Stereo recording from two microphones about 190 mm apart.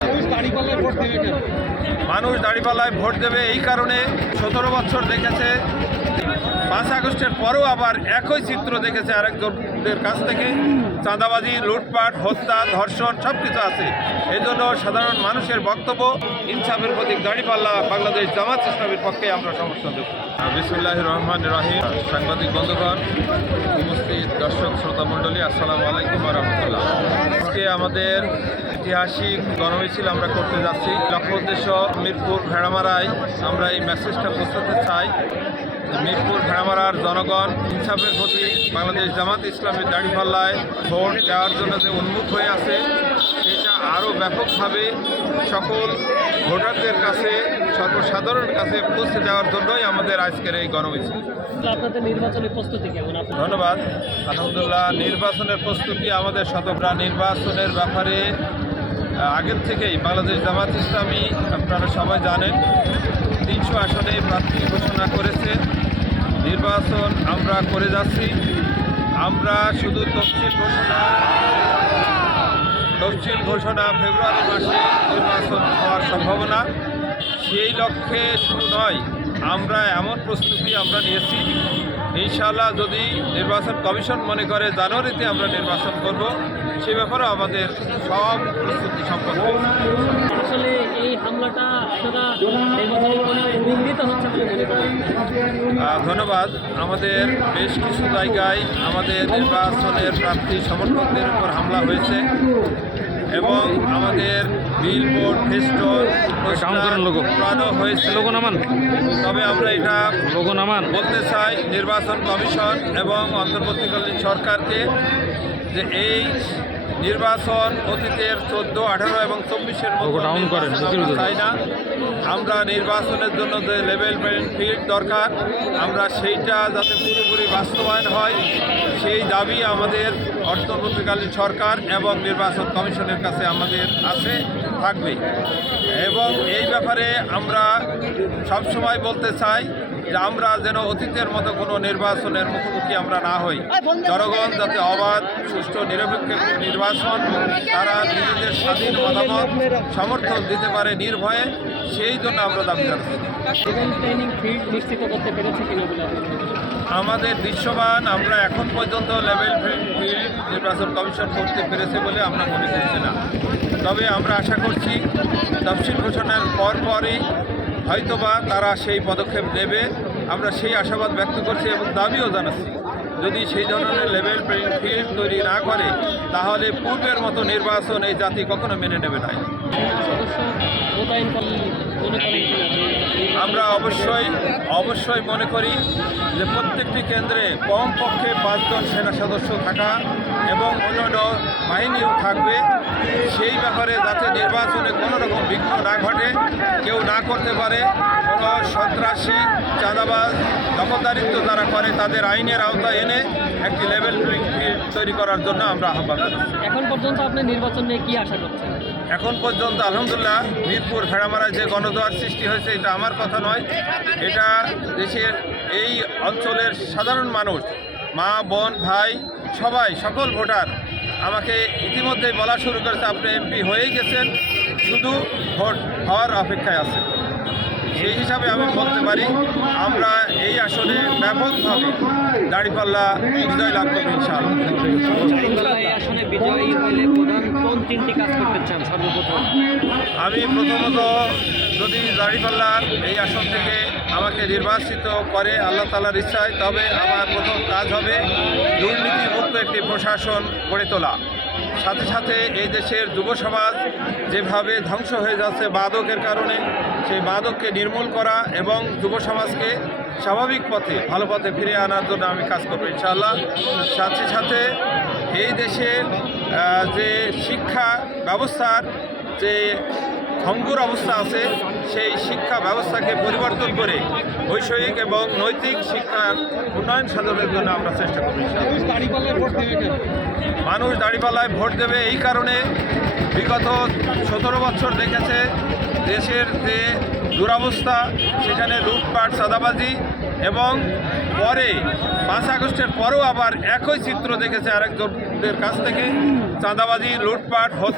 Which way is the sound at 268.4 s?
20° left (ahead or behind).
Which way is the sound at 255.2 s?
25° left (ahead or behind).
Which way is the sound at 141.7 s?
Centre (ahead or behind).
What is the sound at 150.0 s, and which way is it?
Speech, 5° left (ahead or behind).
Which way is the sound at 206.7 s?
25° left (ahead or behind).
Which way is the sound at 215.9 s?
25° left (ahead or behind).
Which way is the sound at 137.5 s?
Centre (ahead or behind).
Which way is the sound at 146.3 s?
50° left (ahead or behind).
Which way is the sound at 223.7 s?
5° left (ahead or behind).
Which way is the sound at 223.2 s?
25° left (ahead or behind).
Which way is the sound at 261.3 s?
5° left (ahead or behind).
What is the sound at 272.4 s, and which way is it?
A man's voice, 20° left (ahead or behind).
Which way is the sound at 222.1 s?
5° left (ahead or behind).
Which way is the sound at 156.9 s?
5° left (ahead or behind).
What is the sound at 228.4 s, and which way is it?
A man's voice, 20° left (ahead or behind).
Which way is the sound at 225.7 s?
25° left (ahead or behind).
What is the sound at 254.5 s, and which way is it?
Speech, 5° left (ahead or behind).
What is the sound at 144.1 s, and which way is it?
Speech, 5° left (ahead or behind).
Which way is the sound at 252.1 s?
25° left (ahead or behind).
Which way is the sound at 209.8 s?
20° left (ahead or behind).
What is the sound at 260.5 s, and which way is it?
A man's voice, 25° left (ahead or behind).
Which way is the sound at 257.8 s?
20° left (ahead or behind).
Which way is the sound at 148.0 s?
55° left (ahead or behind).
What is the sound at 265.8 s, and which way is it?
A man's voice, 20° left (ahead or behind).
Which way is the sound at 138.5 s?
Centre (ahead or behind).